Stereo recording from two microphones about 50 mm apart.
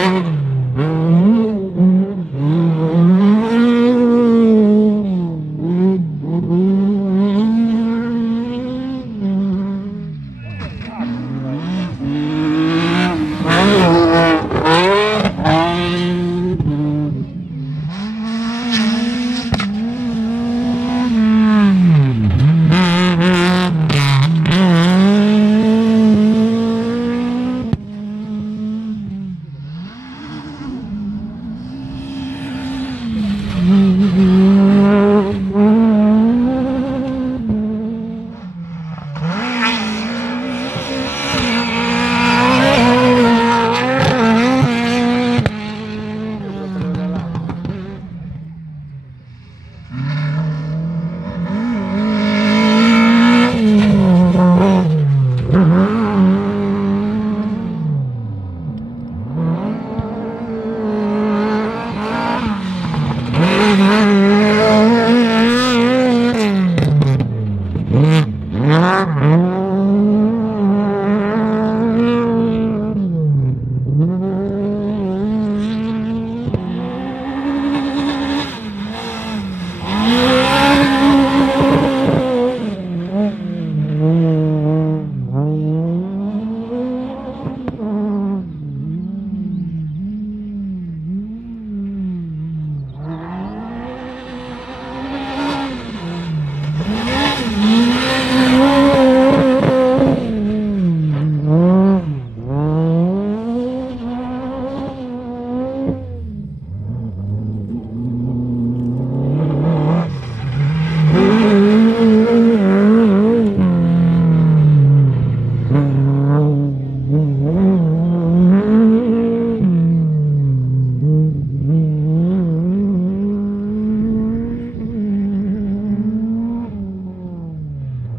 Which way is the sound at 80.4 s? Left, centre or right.
Centre.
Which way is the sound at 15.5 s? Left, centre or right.
Centre.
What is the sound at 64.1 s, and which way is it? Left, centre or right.
Vehicle, left.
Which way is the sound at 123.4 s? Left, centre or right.
Left.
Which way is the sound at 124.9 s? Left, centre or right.
Left.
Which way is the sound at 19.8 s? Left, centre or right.
Left.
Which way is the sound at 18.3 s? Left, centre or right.
Left.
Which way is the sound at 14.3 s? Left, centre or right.
Left.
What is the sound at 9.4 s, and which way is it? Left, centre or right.
Insect, left.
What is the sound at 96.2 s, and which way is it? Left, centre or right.
Vehicle, left.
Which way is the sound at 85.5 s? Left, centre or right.
Left.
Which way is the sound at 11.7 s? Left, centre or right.
Left.